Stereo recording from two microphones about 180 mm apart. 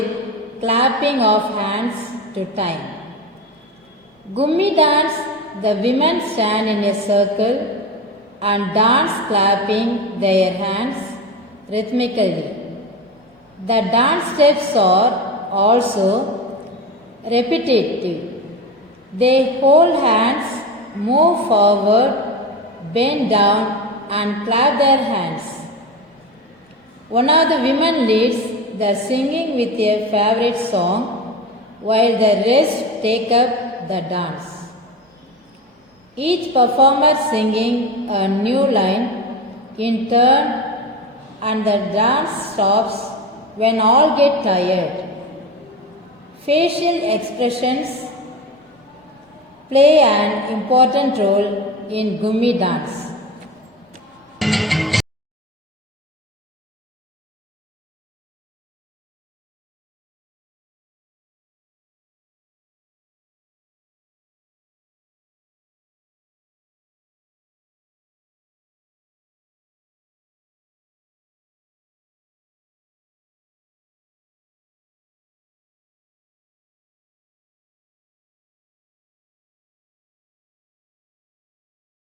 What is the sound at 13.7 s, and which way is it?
A woman's voice, 35° right (ahead or behind).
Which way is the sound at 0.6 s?
35° right (ahead or behind).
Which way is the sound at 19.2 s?
35° right (ahead or behind).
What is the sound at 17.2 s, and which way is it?
A woman's voice, 35° right (ahead or behind).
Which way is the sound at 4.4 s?
35° right (ahead or behind).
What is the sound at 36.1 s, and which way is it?
A woman's voice, 35° right (ahead or behind).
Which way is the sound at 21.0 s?
30° right (ahead or behind).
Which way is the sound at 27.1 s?
30° right (ahead or behind).